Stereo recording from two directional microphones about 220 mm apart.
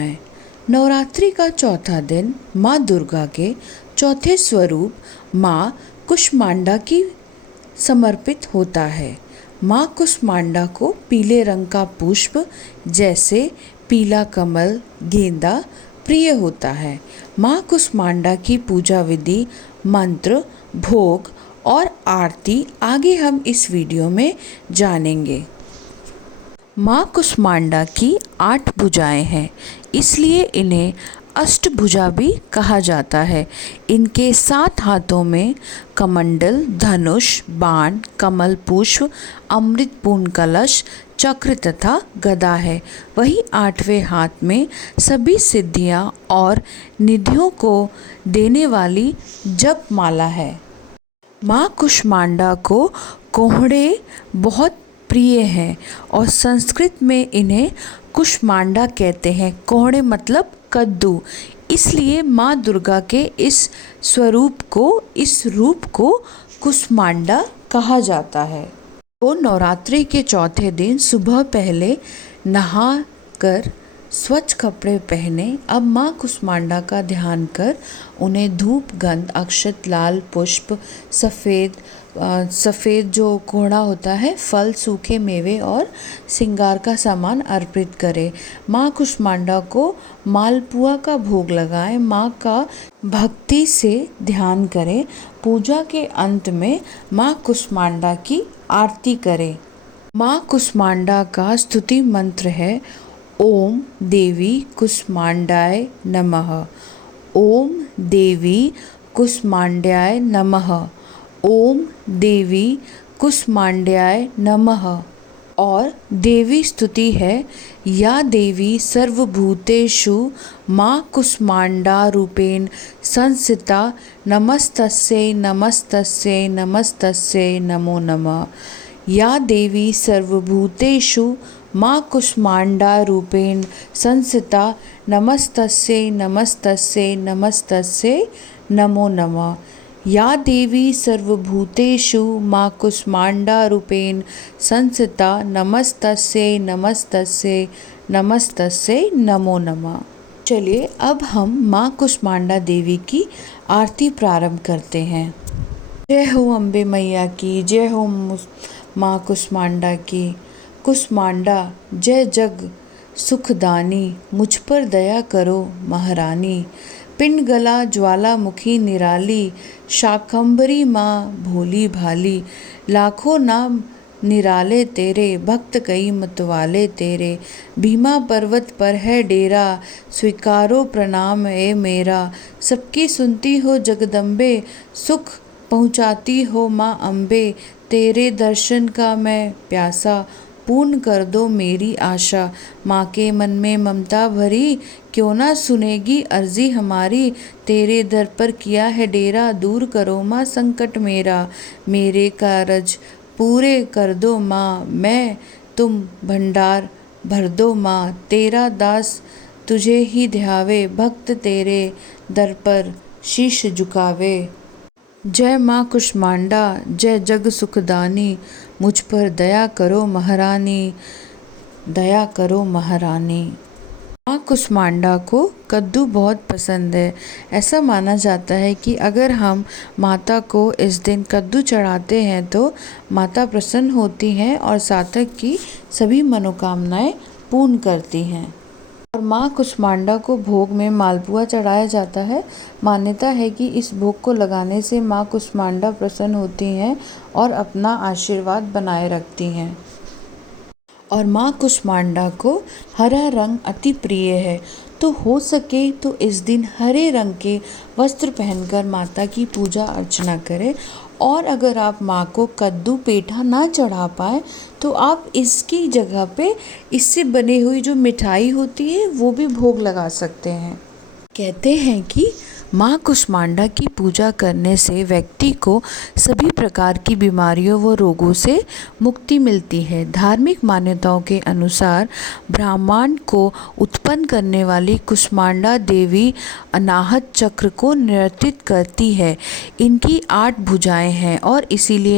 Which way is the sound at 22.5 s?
45° left (ahead or behind).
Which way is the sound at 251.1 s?
30° left (ahead or behind).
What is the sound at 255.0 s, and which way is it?
A woman's voice, 20° left (ahead or behind).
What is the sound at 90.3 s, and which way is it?
A woman's voice, 35° left (ahead or behind).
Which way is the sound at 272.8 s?
50° left (ahead or behind).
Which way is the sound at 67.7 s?
30° left (ahead or behind).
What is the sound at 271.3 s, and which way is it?
A woman's voice, 30° left (ahead or behind).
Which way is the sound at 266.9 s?
35° left (ahead or behind).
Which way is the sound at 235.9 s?
35° left (ahead or behind).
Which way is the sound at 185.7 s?
40° left (ahead or behind).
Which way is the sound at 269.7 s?
15° left (ahead or behind).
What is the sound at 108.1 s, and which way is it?
Speech, 45° left (ahead or behind).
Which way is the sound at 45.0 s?
45° left (ahead or behind).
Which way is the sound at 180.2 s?
40° left (ahead or behind).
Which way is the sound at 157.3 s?
30° left (ahead or behind).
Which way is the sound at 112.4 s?
45° left (ahead or behind).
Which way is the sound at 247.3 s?
20° left (ahead or behind).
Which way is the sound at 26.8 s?
45° left (ahead or behind).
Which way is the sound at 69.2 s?
40° left (ahead or behind).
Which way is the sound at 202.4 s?
45° left (ahead or behind).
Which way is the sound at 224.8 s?
45° left (ahead or behind).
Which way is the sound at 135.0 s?
35° left (ahead or behind).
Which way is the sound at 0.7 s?
40° left (ahead or behind).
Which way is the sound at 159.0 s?
35° left (ahead or behind).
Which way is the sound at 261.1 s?
25° left (ahead or behind).